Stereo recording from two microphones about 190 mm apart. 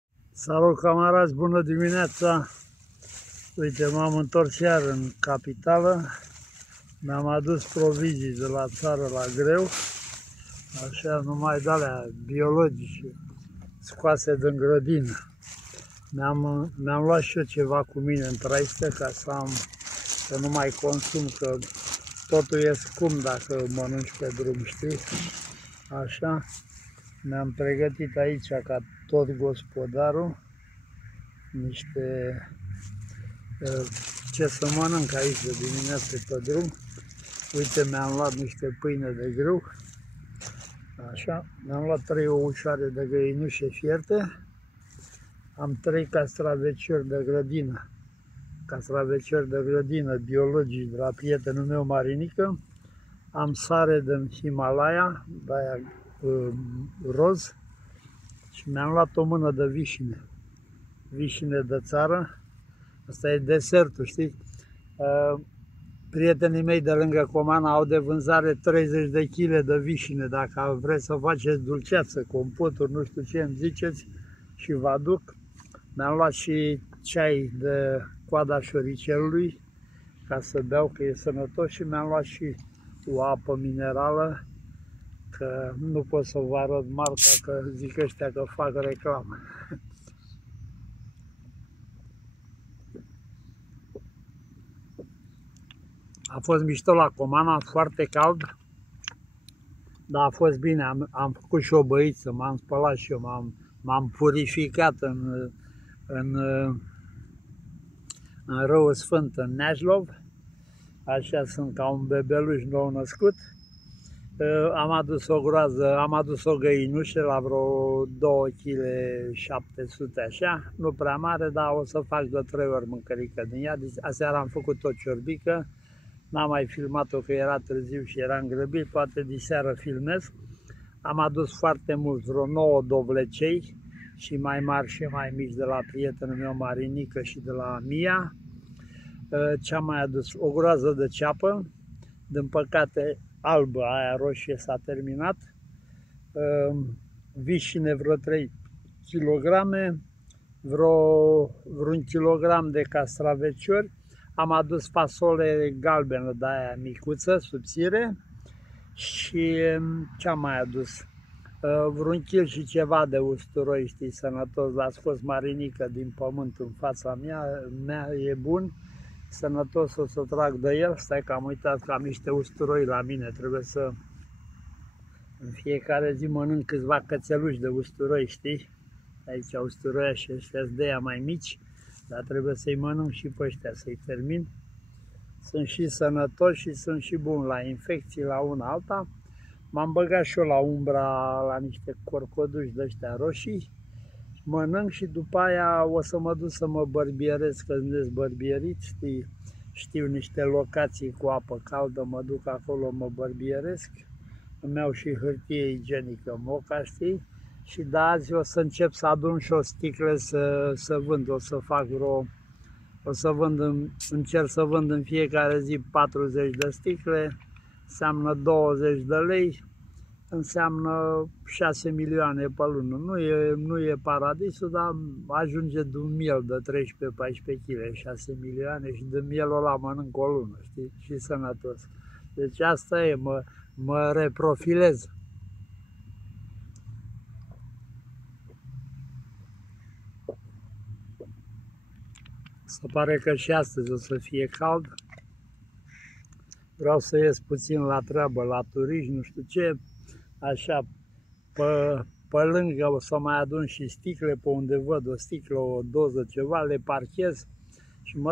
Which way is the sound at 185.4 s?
10° left (ahead or behind).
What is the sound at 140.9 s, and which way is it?
A man's voice, centre (ahead or behind).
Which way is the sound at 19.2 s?
15° right (ahead or behind).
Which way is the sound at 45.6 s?
5° left (ahead or behind).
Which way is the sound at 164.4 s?
Centre (ahead or behind).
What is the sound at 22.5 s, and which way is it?
Speech, centre (ahead or behind).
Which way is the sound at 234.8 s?
Centre (ahead or behind).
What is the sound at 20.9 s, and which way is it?
Speech, 20° right (ahead or behind).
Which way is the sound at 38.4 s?
Centre (ahead or behind).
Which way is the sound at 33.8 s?
5° right (ahead or behind).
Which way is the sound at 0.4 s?
Centre (ahead or behind).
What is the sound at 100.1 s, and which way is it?
Speech, 10° right (ahead or behind).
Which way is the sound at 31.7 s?
Centre (ahead or behind).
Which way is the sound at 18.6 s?
15° right (ahead or behind).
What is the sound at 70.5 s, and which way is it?
Speech, 5° right (ahead or behind).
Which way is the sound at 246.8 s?
10° right (ahead or behind).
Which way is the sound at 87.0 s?
10° right (ahead or behind).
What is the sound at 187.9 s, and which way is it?
Speech, centre (ahead or behind).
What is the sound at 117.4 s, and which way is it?
Speech, centre (ahead or behind).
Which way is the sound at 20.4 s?
10° right (ahead or behind).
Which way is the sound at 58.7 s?
5° left (ahead or behind).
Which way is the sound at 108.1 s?
Centre (ahead or behind).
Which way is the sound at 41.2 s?
Centre (ahead or behind).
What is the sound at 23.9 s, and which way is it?
Speech, centre (ahead or behind).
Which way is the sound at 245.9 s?
Centre (ahead or behind).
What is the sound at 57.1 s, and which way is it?
Speech, centre (ahead or behind).